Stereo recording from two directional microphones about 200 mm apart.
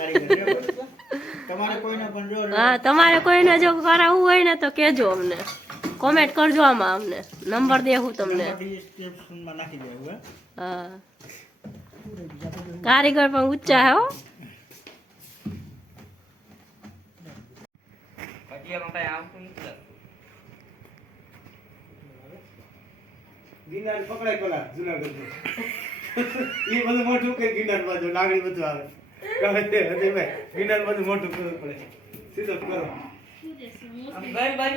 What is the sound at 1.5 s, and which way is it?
Speech, 40° left (ahead or behind).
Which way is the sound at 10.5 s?
Centre (ahead or behind).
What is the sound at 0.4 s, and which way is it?
Chuckle, centre (ahead or behind).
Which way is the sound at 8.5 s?
40° left (ahead or behind).